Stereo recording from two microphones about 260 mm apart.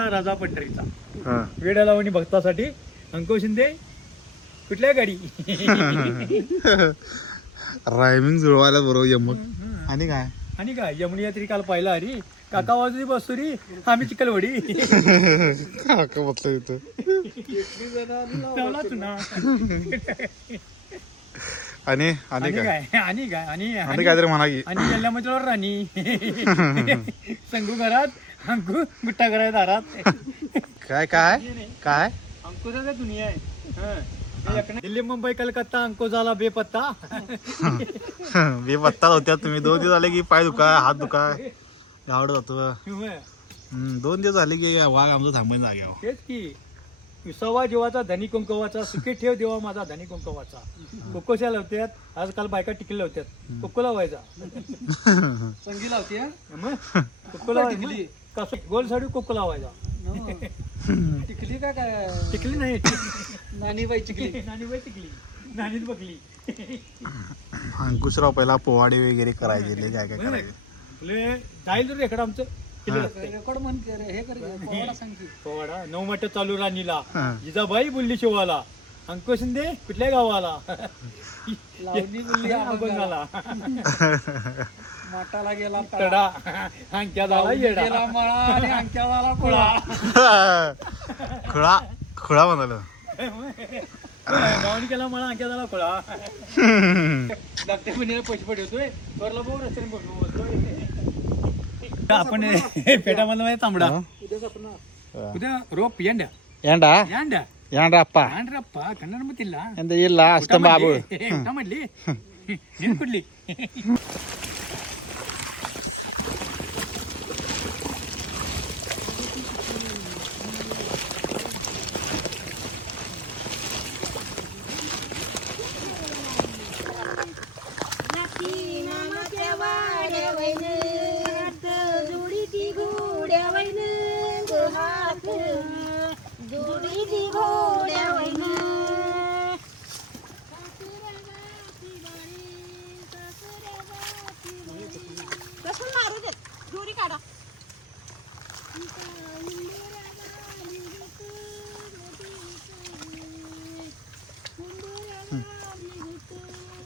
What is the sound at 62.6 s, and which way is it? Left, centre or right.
Speech, centre.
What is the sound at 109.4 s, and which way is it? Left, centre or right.
Speech, centre.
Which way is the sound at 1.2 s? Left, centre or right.
Centre.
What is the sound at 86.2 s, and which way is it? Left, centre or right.
Speech, centre.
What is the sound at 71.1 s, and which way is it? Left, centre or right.
Speech, left.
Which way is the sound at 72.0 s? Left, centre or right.
Centre.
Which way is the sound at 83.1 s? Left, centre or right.
Centre.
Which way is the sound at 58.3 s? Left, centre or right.
Centre.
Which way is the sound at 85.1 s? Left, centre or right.
Right.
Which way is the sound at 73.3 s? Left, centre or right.
Right.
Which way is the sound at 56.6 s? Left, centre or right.
Centre.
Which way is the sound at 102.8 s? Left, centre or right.
Centre.